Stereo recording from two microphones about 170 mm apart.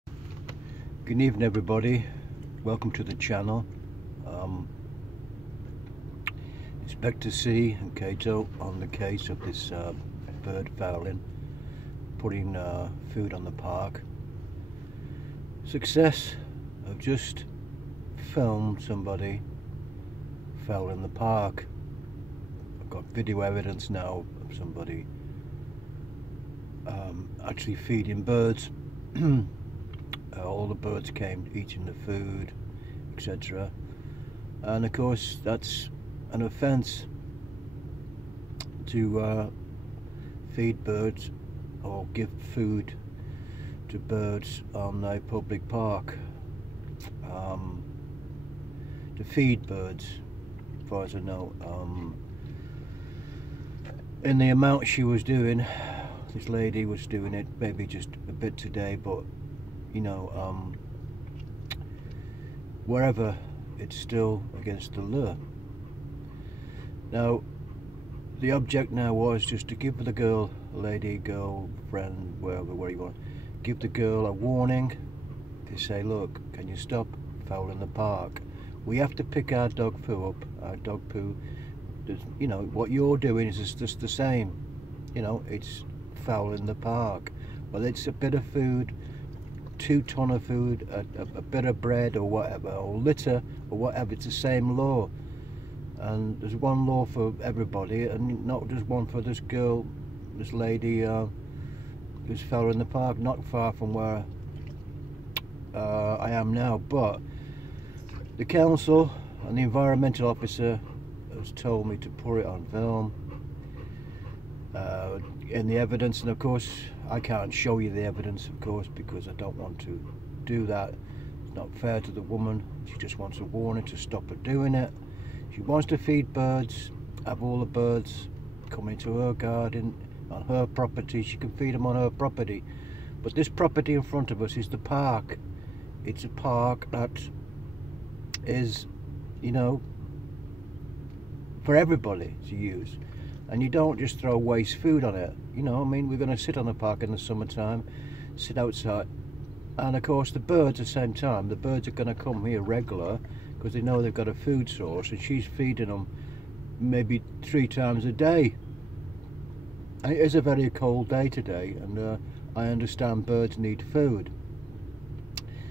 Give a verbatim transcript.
Good evening, everybody. Welcome to the channel. Um, Inspector C and Kato on the case of this uh, bird fouling, putting uh, food on the park. Success. I've just filmed somebody fouling the park. I've got video evidence now of somebody um, actually feeding birds. Uh, all the birds came eating the food, et cetera. And of course, that's an offence to uh, feed birds or give food to birds on a public park. Um, to feed birds, as far as I know. Um, in the amount she was doing, this lady was doing it maybe just a bit today, but you know, um, wherever, it's still against the law. Now, the object now was just to give the girl, lady, girl, friend, wherever, where you want, give the girl a warning to say, look, can you stop fouling the park? We have to pick our dog poo up, our dog poo. You know, what you're doing is just the same. You know, it's fouling the park. Whether it's a bit of food, two ton of food, a, a, a bit of bread or whatever, or litter or whatever, it's the same law. And there's one law for everybody, and not just one for this girl, this lady uh, who's fouling the park, not far from where uh, I am now. But the council and the environmental officer has told me to put it on film uh, in the evidence, and of course I can't show you the evidence, of course, because I don't want to do that. It's not fair to the woman. She just wants a warning to stop her doing it. She wants to feed birds, have all the birds coming to her garden, on her property. She can feed them on her property. But this property in front of us is the park. It's a park that is, you know, for everybody to use. And you don't just throw waste food on it. You know, I mean, we're going to sit on the park in the summertime, sit outside. And of course, the birds at the same time, the birds are going to come here regular because they know they've got a food source, and she's feeding them maybe three times a day. And it is a very cold day today, and uh, I understand birds need food.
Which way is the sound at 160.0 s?
15° right (ahead or behind).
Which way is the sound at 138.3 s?
15° right (ahead or behind).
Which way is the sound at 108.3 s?
15° right (ahead or behind).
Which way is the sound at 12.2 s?
15° right (ahead or behind).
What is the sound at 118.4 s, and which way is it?
Speech, 15° right (ahead or behind).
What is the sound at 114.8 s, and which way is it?
Speech, 15° right (ahead or behind).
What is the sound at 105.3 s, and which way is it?
Speech, 15° right (ahead or behind).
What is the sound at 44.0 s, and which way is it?
Speech, 15° right (ahead or behind).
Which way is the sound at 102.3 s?
15° right (ahead or behind).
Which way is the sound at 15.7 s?
15° right (ahead or behind).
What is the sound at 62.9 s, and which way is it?
Speech, 15° right (ahead or behind).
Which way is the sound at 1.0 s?
15° right (ahead or behind).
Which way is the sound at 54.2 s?
15° right (ahead or behind).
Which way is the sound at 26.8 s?
15° right (ahead or behind).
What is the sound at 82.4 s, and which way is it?
Speech, 15° right (ahead or behind).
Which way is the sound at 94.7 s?
15° right (ahead or behind).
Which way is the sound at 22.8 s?
15° right (ahead or behind).